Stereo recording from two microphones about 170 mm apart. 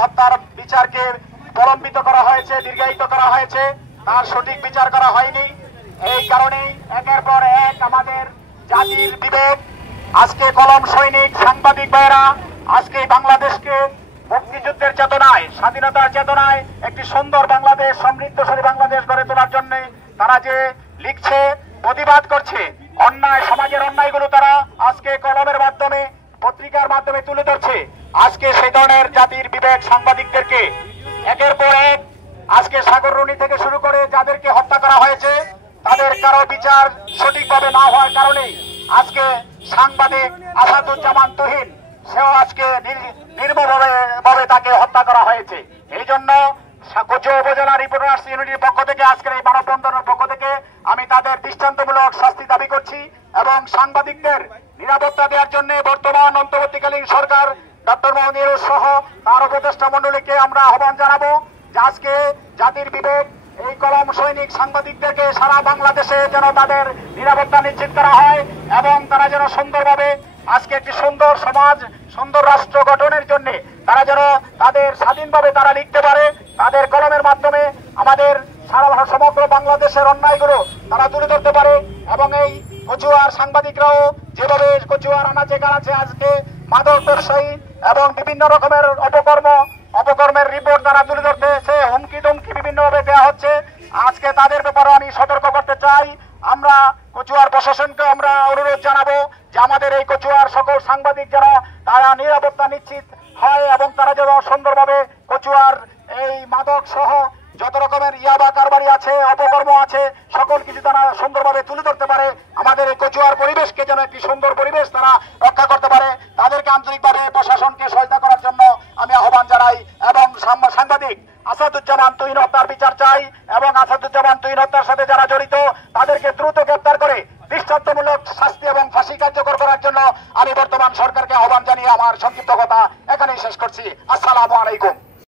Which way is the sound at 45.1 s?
15° left (ahead or behind).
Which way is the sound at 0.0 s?
20° left (ahead or behind).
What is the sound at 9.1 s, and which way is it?
Speech, 20° left (ahead or behind).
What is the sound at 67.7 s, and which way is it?
Speech, 5° left (ahead or behind).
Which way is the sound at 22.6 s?
Centre (ahead or behind).